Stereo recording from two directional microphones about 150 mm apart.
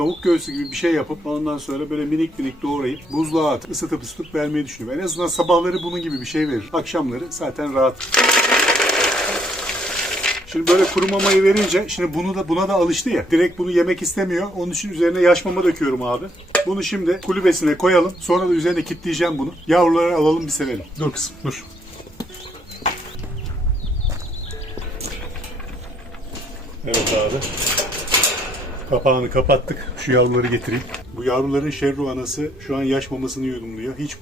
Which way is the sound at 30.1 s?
90° right.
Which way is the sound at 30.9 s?
Centre (ahead or behind).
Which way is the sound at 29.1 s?
70° right (ahead or behind).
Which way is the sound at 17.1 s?
Centre (ahead or behind).